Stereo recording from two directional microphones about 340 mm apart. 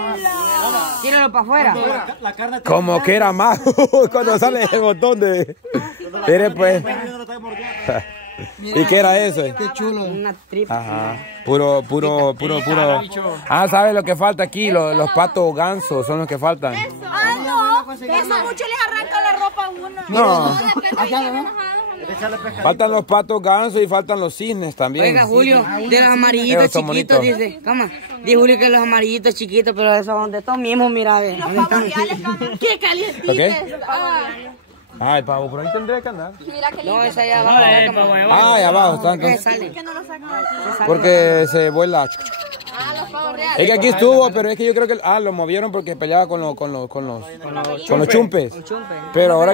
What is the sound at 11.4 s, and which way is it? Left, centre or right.
Speech, centre.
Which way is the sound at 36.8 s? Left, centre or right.
Right.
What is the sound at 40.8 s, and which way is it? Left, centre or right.
A man's voice, centre.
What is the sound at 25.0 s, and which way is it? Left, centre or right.
A man's voice, right.